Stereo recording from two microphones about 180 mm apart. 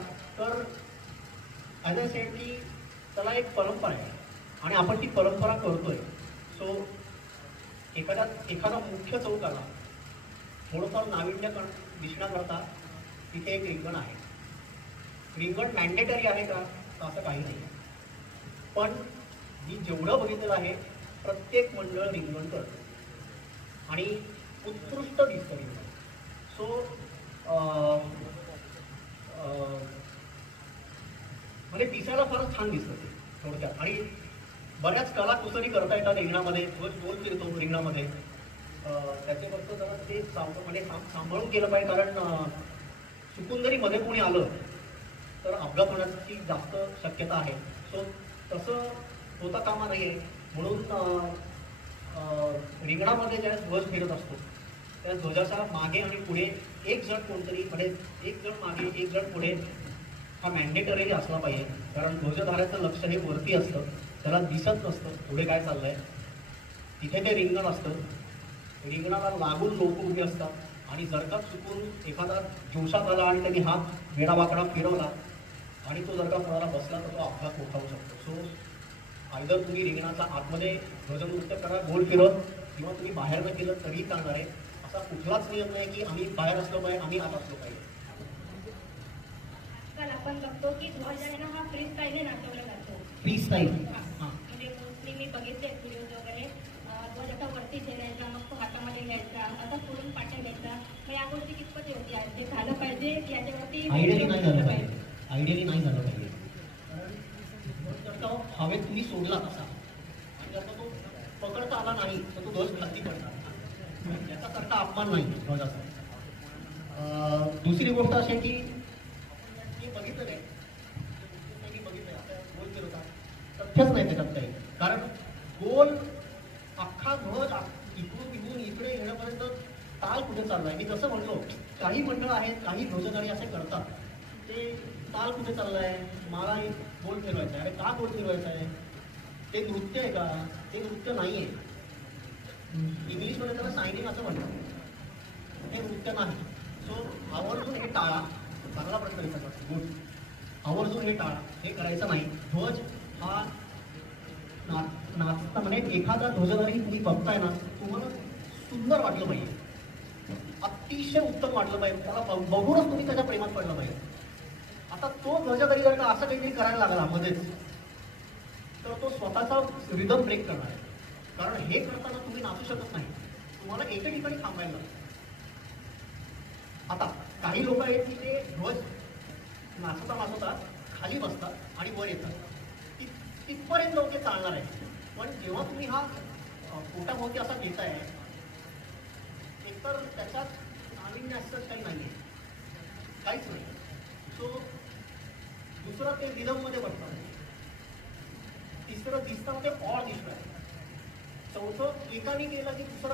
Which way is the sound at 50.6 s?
30° right (ahead or behind).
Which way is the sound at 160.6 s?
30° right (ahead or behind).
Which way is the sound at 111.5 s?
30° right (ahead or behind).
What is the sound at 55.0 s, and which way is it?
A man's voice, 30° right (ahead or behind).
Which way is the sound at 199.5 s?
30° right (ahead or behind).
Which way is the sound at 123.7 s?
30° right (ahead or behind).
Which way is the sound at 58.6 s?
35° right (ahead or behind).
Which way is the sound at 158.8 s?
30° right (ahead or behind).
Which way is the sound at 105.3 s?
35° right (ahead or behind).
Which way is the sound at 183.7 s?
25° right (ahead or behind).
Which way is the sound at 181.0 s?
25° right (ahead or behind).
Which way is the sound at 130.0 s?
30° right (ahead or behind).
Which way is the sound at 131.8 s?
30° right (ahead or behind).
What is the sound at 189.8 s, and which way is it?
Speech, 25° right (ahead or behind).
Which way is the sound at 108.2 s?
35° right (ahead or behind).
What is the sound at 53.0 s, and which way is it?
A man's voice, 30° right (ahead or behind).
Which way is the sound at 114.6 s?
30° right (ahead or behind).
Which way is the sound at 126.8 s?
30° right (ahead or behind).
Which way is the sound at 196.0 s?
25° right (ahead or behind).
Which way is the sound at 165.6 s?
25° right (ahead or behind).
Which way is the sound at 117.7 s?
30° right (ahead or behind).